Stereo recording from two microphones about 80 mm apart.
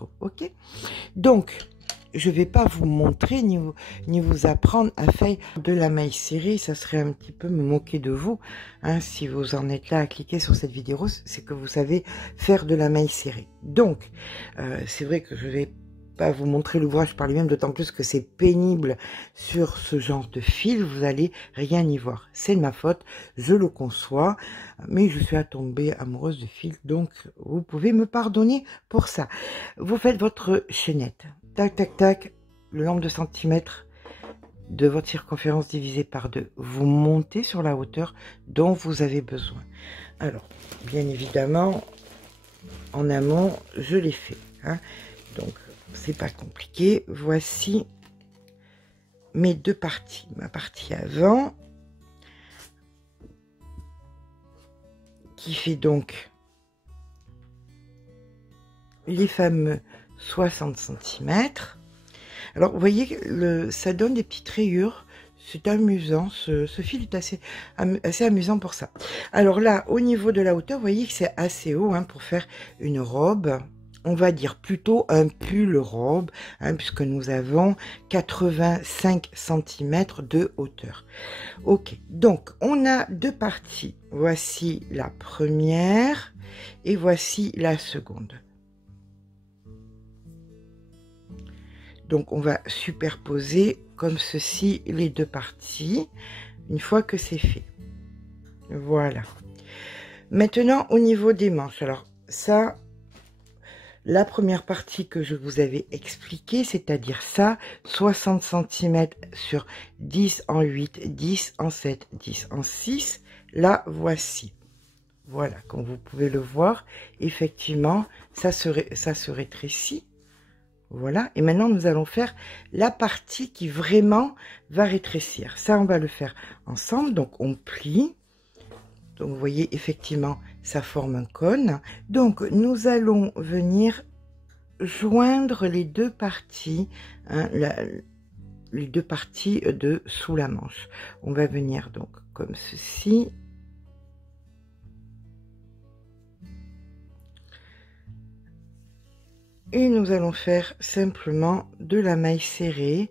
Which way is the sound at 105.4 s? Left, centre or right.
Centre.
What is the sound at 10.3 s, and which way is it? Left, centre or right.
Speech, left.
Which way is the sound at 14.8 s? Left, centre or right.
Centre.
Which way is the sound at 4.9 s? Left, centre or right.
Left.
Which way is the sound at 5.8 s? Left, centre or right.
Left.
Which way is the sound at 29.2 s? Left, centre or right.
Left.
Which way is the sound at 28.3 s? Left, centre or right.
Left.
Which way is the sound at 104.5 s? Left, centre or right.
Right.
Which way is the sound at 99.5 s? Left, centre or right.
Centre.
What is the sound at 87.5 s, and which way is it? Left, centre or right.
Speech, centre.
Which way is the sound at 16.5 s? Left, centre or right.
Left.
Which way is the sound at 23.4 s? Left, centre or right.
Left.